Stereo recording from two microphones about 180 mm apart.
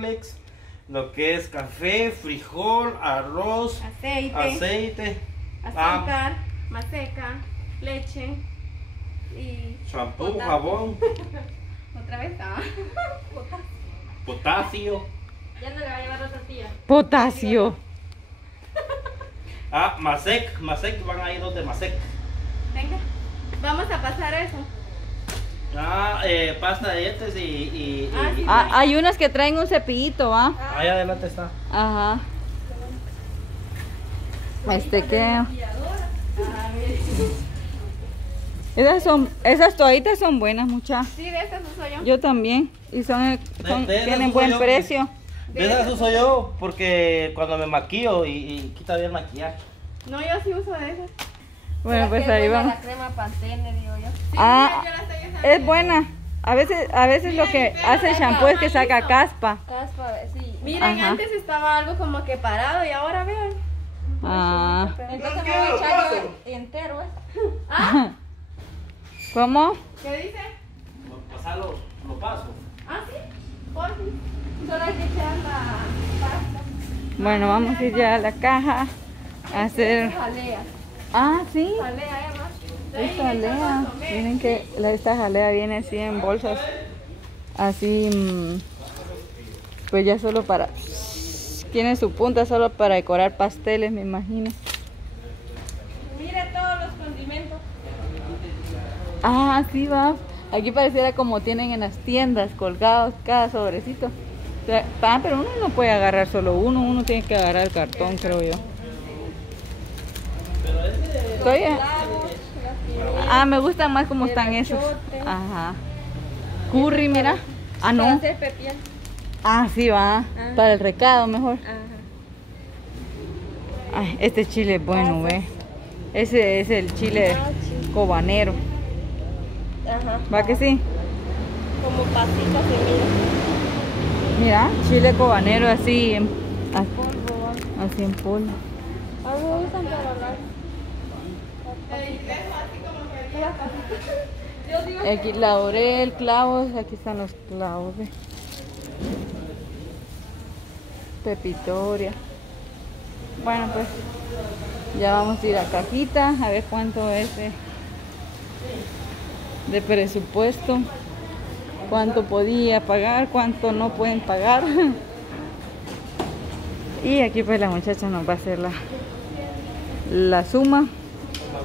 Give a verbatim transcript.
lo que es café, frijol, arroz, aceite, aceite azúcar, manteca, leche y shampoo, jabón. Otra vez ah. Potasio. Ya no le va a llevar la tortilla. Potasio. Ah, Masek, Masek, van a ir dos de Masek. Venga, vamos a pasar eso. Ah, eh, pasta de dientes y... y, ah, y sí, ah, hay unas que traen un cepillito, ¿ah? Ah, ahí adelante está. Ajá. Este que... Esas son, esas toallitas son buenas, muchachas. Sí, de esas uso yo. Yo también. Y son, son de, de tienen buen yo, precio. De, de esas uso yo porque cuando me maquillo y, y quita bien maquillaje. No, yo sí uso de esas. Bueno, pues ahí vamos. La crema Pantene, digo yo. Sí, ah, yo la estoy usando. Es buena. A veces, a veces lo que hace el shampoo es que saca caspa. Caspa, sí. Miren, ajá, antes estaba algo como que parado y ahora vean. Ah. Entonces me voy a echar entero, ¿eh? ¿Ah? ¿Cómo? ¿Qué dice? Pasarlo, lo paso. ¿Ah, sí? Por sí. Solo hay que echar la pasta. Bueno, vamos a ir ya a la caja a hacer... Jalea. Ah, sí. Jalea, además. Es jalea. Miren que esta jalea viene así en bolsas. Así, pues ya solo para... Tiene su punta solo para decorar pasteles, me imagino. Mire todos los condimentos. Ah, sí va. Aquí pareciera como tienen en las tiendas colgados cada sobrecito. O sea, ah, pero uno no puede agarrar solo uno, uno tiene que agarrar el cartón, creo yo. Estoy a... Ah, me gustan más como están esos. Ajá. Curry, mira. Ah, no. Ah, sí va. Ah. Para el recado mejor. Ajá. Ay, este chile es bueno, ve. Ese es el chile cobanero. Ajá. ¿Va que sí? Como patitas de mira. Mira, chile cobanero así en así, polvo, así en polvo. A mí me gustan para aquí laurel, clavos, aquí están los clavos. ¿Ve? Pepitoria. Bueno, pues ya vamos a ir a cajita a ver cuánto es de, de presupuesto, cuánto podía pagar, cuánto no pueden pagar. Y aquí pues la muchacha nos va a hacer la, la suma.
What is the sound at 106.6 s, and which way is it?
Speech, 30° left (ahead or behind).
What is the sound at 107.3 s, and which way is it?
Speech, 35° left (ahead or behind).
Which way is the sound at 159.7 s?
45° left (ahead or behind).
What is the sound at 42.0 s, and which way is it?
A woman's voice, 35° left (ahead or behind).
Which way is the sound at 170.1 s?
15° left (ahead or behind).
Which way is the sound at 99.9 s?
15° left (ahead or behind).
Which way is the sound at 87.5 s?
15° right (ahead or behind).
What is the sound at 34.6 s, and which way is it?
A woman's voice, 20° left (ahead or behind).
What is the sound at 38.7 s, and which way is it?
Speech, 20° left (ahead or behind).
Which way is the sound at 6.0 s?
10° right (ahead or behind).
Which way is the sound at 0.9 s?
15° left (ahead or behind).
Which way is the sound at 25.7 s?
Centre (ahead or behind).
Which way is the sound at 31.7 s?
25° left (ahead or behind).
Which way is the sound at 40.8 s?
20° left (ahead or behind).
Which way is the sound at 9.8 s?
10° left (ahead or behind).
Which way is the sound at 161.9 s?
25° left (ahead or behind).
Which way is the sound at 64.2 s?
30° left (ahead or behind).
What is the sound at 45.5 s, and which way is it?
A man's voice, 45° left (ahead or behind).